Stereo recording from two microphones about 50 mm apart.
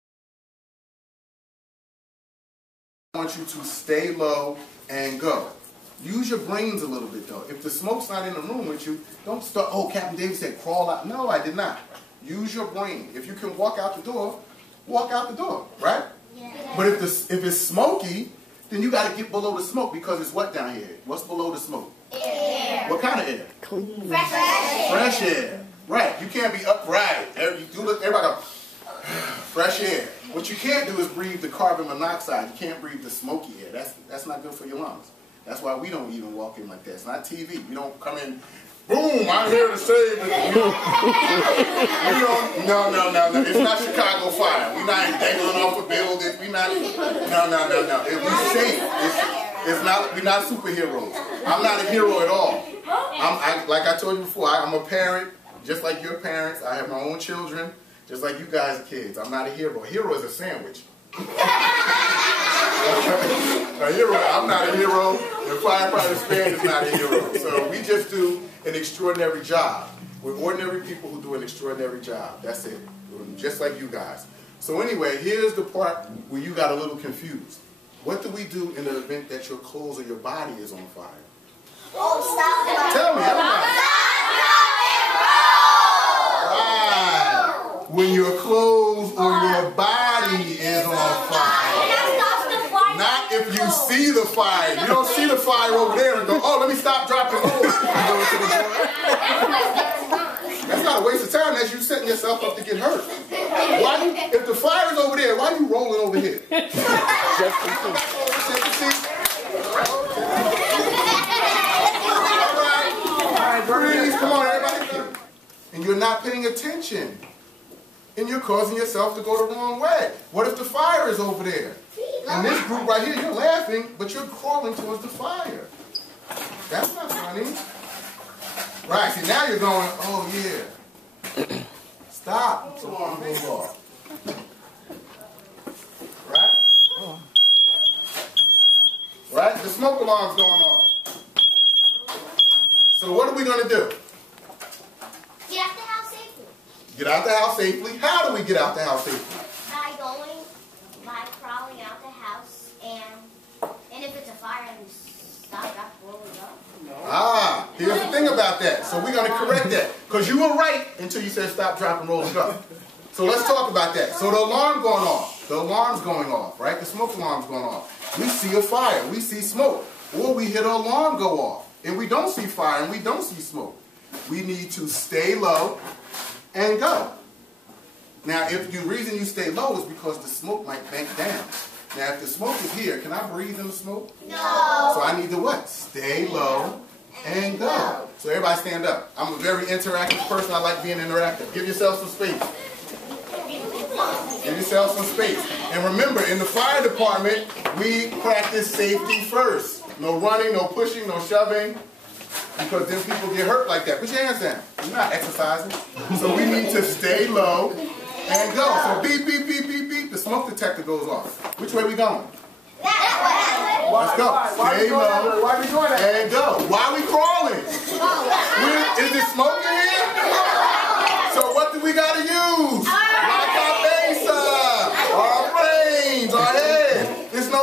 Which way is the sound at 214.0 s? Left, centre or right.
Centre.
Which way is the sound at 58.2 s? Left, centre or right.
Centre.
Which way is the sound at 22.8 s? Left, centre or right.
Centre.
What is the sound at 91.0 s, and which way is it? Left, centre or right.
Music, centre.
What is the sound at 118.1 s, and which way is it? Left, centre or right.
Speech, centre.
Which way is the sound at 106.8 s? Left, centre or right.
Centre.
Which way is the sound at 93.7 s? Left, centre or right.
Centre.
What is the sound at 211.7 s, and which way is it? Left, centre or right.
Speech, centre.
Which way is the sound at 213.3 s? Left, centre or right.
Centre.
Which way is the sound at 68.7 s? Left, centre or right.
Centre.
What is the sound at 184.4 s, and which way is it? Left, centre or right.
Speech, centre.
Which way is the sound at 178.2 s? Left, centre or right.
Centre.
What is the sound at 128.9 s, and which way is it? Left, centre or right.
Speech, centre.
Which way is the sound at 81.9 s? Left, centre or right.
Centre.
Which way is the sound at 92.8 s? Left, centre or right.
Centre.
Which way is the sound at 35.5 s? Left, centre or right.
Centre.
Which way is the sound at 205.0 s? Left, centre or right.
Centre.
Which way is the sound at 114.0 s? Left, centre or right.
Centre.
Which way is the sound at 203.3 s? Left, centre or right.
Centre.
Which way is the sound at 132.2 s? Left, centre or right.
Centre.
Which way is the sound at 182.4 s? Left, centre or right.
Centre.